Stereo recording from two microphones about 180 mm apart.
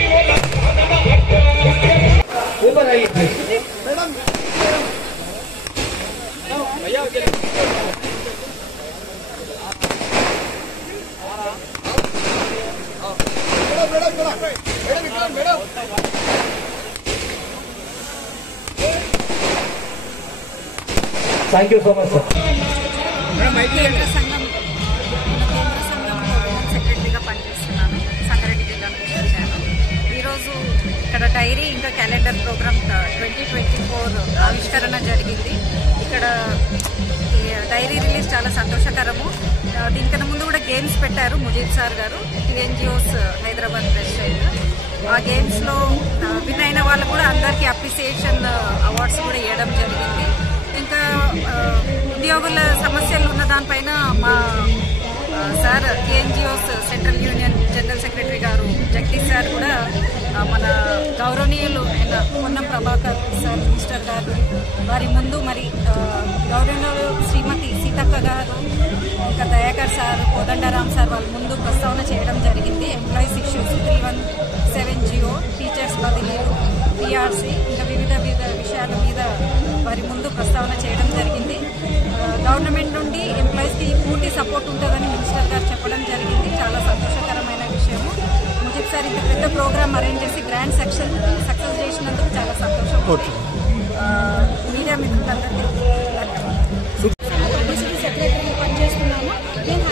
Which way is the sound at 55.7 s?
20° right (ahead or behind).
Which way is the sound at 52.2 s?
15° right (ahead or behind).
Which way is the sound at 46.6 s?
10° right (ahead or behind).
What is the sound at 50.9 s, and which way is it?
Speech, 15° right (ahead or behind).